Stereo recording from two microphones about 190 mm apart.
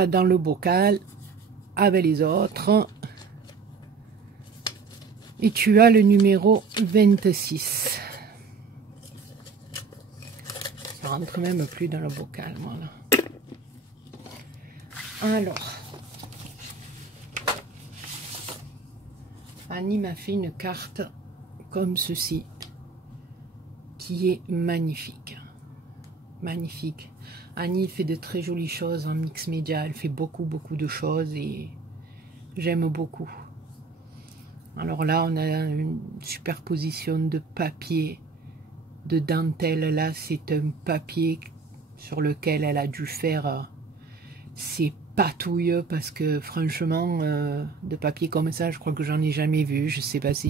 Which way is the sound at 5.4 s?
55° right (ahead or behind).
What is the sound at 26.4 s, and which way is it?
Speech, 55° right (ahead or behind).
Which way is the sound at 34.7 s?
55° right (ahead or behind).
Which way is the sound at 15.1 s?
55° right (ahead or behind).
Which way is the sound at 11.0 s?
50° right (ahead or behind).